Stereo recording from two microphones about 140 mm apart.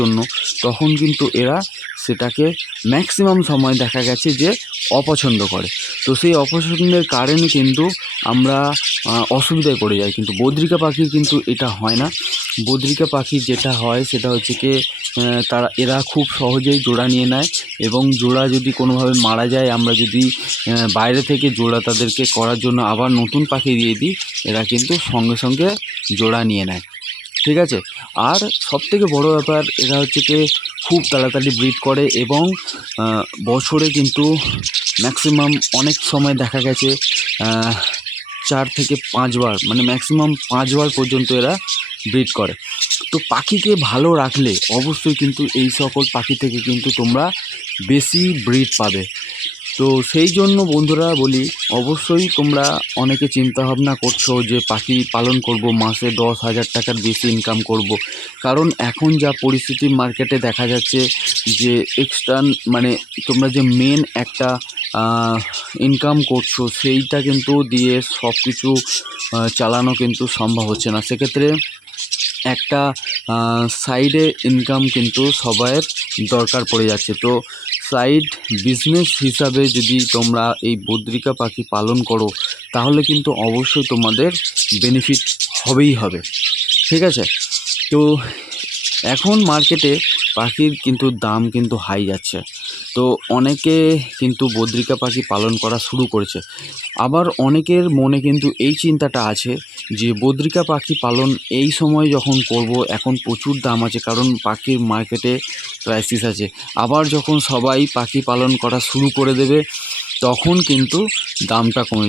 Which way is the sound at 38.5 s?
Centre (ahead or behind).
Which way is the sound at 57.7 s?
20° right (ahead or behind).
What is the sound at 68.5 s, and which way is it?
Speech, centre (ahead or behind).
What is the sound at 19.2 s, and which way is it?
Speech, 5° left (ahead or behind).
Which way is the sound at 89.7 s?
10° left (ahead or behind).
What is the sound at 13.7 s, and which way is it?
Speech, 15° right (ahead or behind).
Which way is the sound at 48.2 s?
10° left (ahead or behind).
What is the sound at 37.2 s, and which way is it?
Bird, 5° right (ahead or behind).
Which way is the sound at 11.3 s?
5° left (ahead or behind).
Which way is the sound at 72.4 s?
Centre (ahead or behind).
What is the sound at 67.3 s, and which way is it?
Speech, 10° left (ahead or behind).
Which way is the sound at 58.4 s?
Centre (ahead or behind).